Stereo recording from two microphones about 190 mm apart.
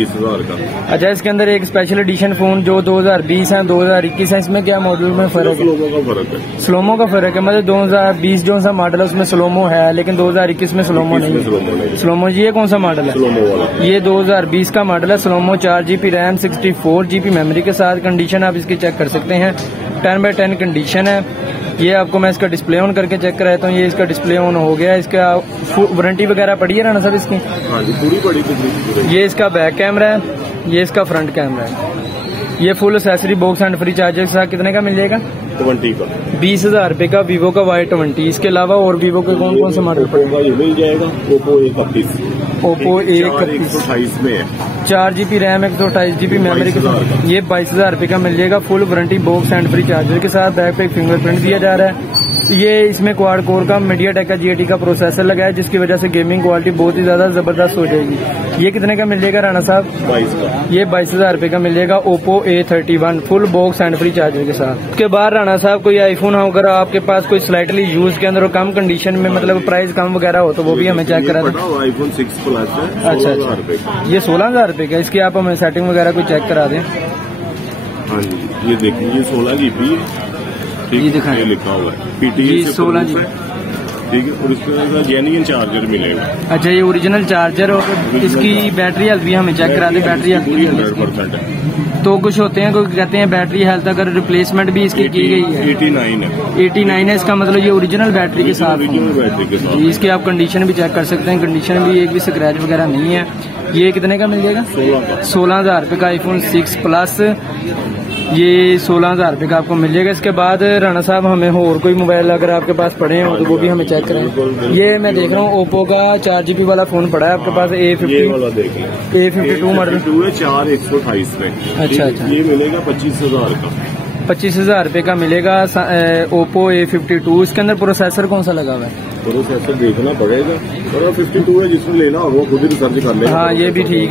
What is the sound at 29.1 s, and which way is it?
Speech, 5° left (ahead or behind).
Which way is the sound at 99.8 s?
Centre (ahead or behind).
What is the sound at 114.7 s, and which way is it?
Speech, 15° left (ahead or behind).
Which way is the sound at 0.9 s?
10° left (ahead or behind).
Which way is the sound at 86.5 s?
Centre (ahead or behind).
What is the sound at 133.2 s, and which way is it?
Speech, 10° left (ahead or behind).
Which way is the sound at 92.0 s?
Centre (ahead or behind).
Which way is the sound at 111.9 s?
10° left (ahead or behind).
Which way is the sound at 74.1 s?
10° left (ahead or behind).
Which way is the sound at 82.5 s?
Centre (ahead or behind).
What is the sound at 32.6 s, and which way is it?
A man's voice, 5° left (ahead or behind).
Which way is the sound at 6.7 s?
10° left (ahead or behind).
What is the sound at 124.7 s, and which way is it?
Speech, 5° left (ahead or behind).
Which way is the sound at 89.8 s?
5° left (ahead or behind).